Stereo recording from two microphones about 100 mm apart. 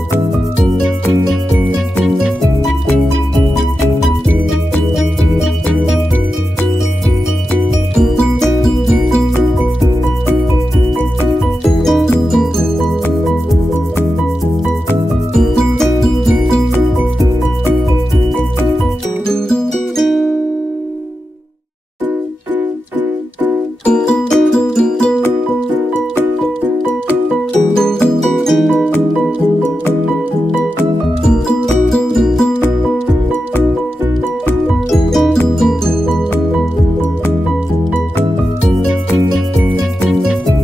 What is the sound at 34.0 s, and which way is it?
Music, 20° right (ahead or behind).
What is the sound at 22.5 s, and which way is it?
Music, 20° right (ahead or behind).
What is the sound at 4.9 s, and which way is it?
Music, centre (ahead or behind).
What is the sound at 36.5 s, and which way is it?
Music, 20° right (ahead or behind).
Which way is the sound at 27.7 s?
5° left (ahead or behind).